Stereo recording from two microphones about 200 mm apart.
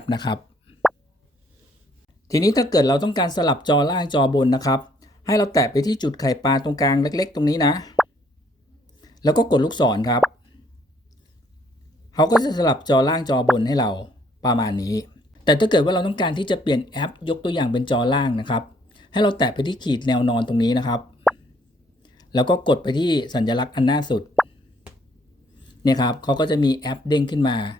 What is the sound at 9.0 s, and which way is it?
Speech, 20° left (ahead or behind).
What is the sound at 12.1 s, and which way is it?
Speech, 20° left (ahead or behind).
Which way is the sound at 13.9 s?
20° left (ahead or behind).